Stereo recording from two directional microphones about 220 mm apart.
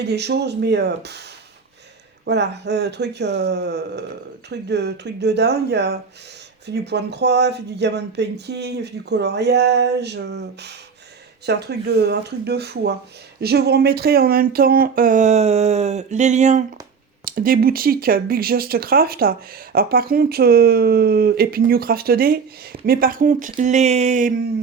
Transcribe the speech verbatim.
des choses, mais euh, pff, voilà, euh, truc, euh, truc, de, truc de dingue. Euh, fait du point de croix, fait du diamond painting, fait du coloriage. Euh, c'est un truc de, un truc de fou. Hein. Je vous remettrai en même temps euh, les liens des boutiques Big Just Craft. Alors par contre, euh, et puis New Craft Day, mais par contre les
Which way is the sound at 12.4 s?
50° right (ahead or behind).